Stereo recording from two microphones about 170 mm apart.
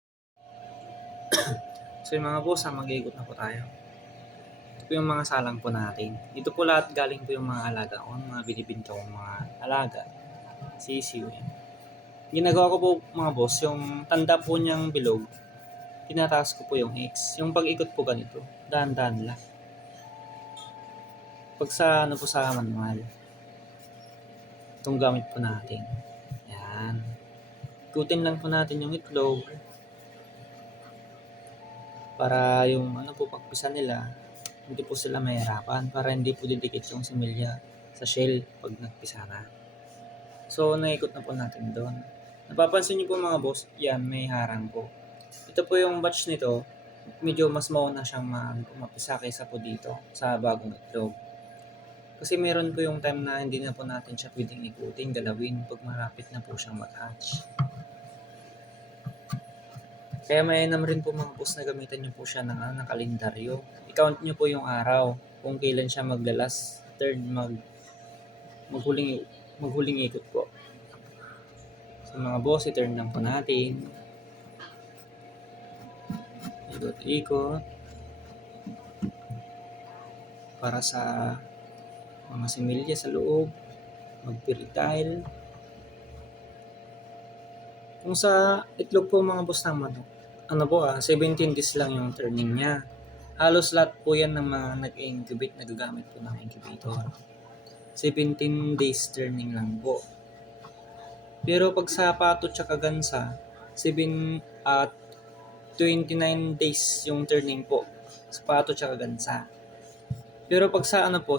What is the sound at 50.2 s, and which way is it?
Speech, 15° left (ahead or behind).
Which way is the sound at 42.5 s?
10° left (ahead or behind).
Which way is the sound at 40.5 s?
10° left (ahead or behind).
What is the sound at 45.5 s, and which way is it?
Speech, 15° left (ahead or behind).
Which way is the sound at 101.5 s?
20° left (ahead or behind).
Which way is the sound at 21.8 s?
15° left (ahead or behind).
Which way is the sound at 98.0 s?
20° left (ahead or behind).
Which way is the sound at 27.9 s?
15° left (ahead or behind).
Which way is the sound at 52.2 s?
15° left (ahead or behind).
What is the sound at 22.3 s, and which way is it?
Speech, 15° left (ahead or behind).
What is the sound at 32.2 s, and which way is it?
Speech, 15° left (ahead or behind).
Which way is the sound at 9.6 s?
15° left (ahead or behind).